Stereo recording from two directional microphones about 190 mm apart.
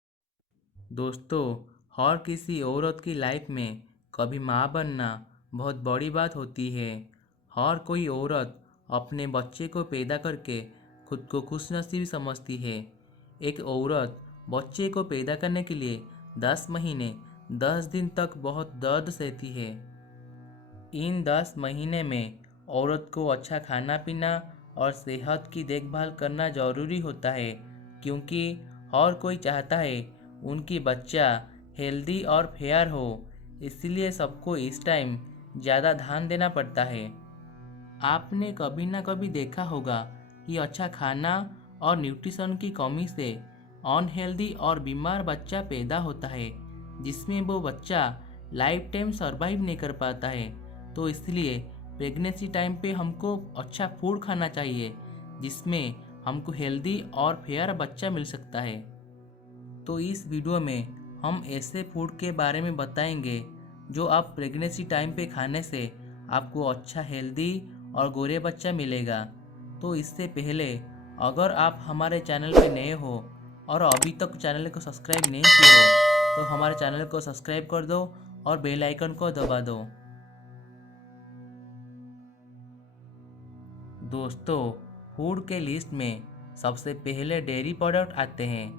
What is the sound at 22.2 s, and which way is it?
Speech, 35° left (ahead or behind).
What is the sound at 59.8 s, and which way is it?
Speech, 35° left (ahead or behind).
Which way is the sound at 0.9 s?
30° left (ahead or behind).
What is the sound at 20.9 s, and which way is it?
Speech, 30° left (ahead or behind).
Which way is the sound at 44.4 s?
30° left (ahead or behind).